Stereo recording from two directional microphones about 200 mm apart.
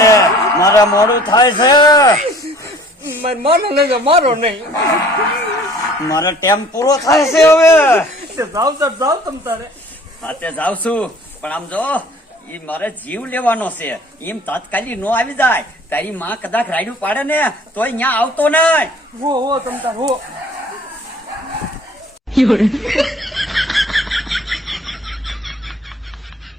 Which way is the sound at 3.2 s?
25° right (ahead or behind).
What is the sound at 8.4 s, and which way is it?
Speech, 15° right (ahead or behind).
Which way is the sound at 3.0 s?
10° right (ahead or behind).